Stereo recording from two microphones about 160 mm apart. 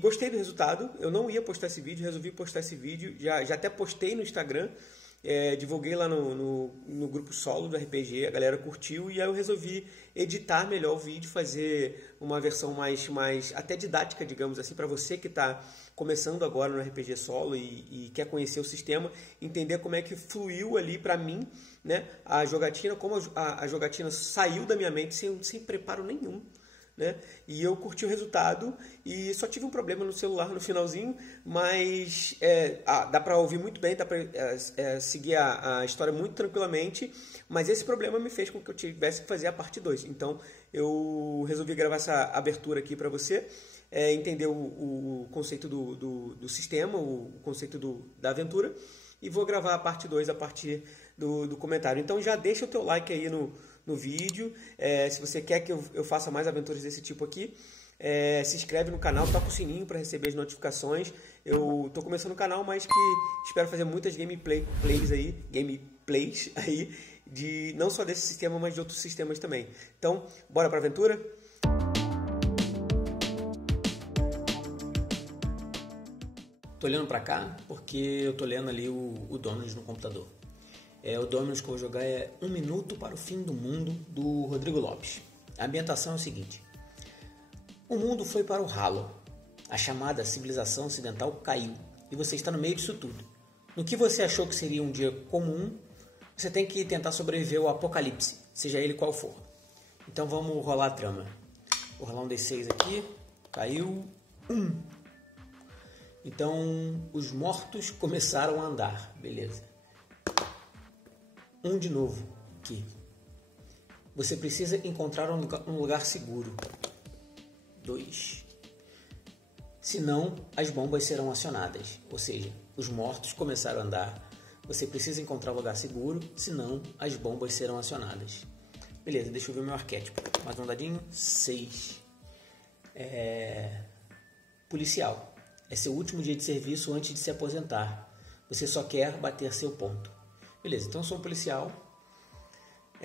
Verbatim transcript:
Gostei do resultado, eu não ia postar esse vídeo, resolvi postar esse vídeo, já, já até postei no Instagram, é, divulguei lá no, no, no grupo solo do R P G, a galera curtiu, e aí eu resolvi editar melhor o vídeo, fazer uma versão mais, mais até didática, digamos assim, para você que está começando agora no R P G solo e, e quer conhecer o sistema, entender como é que fluiu ali para mim, né, a jogatina, como a, a, a jogatina saiu da minha mente sem, sem preparo nenhum. Né? E eu curti o resultado e só tive um problema no celular no finalzinho, mas é, ah, dá para ouvir muito bem, dá para é, é, seguir a, a história muito tranquilamente, mas esse problema me fez com que eu tivesse que fazer a parte dois. Então eu resolvi gravar essa abertura aqui para você é, entender o, o conceito do, do, do sistema, o conceito do, da aventura, e vou gravar a parte dois a partir do, do comentário. Então já deixa o teu like aí no no vídeo, é, se você quer que eu, eu faça mais aventuras desse tipo aqui, é, se inscreve no canal, toca o sininho para receber as notificações. Eu tô começando o canal, mas que espero fazer muitas gameplay, plays aí, gameplays aí, de, não só desse sistema, mas de outros sistemas também. Então, bora pra aventura? Tô olhando pra cá porque eu tô lendo ali o, o Dominus no computador. É, o Dominus que eu vou jogar é Um Minuto para o Fim do Mundo, do Rodrigo Lopes. A ambientação é o seguinte: o mundo foi para o ralo, a chamada civilização ocidental caiu, e você está no meio disso tudo. No que você achou que seria um dia comum, você tem que tentar sobreviver ao apocalipse, seja ele qual for. Então vamos rolar a trama. Vou rolar um D seis aqui, caiu um. Então os mortos começaram a andar, beleza. Um de novo, aqui. Você precisa encontrar um lugar, um lugar seguro. Dois. Senão, as bombas serão acionadas. Ou seja, os mortos começaram a andar. Você precisa encontrar um lugar seguro, senão as bombas serão acionadas. Beleza, deixa eu ver o meu arquétipo. Mais um dadinho. Seis. É... Policial. É seu último dia de serviço antes de se aposentar. Você só quer bater seu ponto. Beleza, então eu sou um policial.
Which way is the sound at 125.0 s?
50° left (ahead or behind).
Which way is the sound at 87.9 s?
20° right (ahead or behind).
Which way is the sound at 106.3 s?
20° right (ahead or behind).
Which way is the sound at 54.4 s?
20° right (ahead or behind).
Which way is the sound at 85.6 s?
15° right (ahead or behind).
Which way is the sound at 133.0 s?
15° right (ahead or behind).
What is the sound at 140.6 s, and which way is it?
Speech, 50° left (ahead or behind).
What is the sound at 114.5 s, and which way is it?
Speech, 20° right (ahead or behind).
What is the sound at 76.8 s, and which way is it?
A man's voice, 15° right (ahead or behind).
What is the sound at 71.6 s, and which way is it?
Music, centre (ahead or behind).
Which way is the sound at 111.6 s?
20° right (ahead or behind).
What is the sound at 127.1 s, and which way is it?
Speech, 20° right (ahead or behind).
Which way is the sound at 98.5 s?
50° left (ahead or behind).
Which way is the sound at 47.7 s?
20° right (ahead or behind).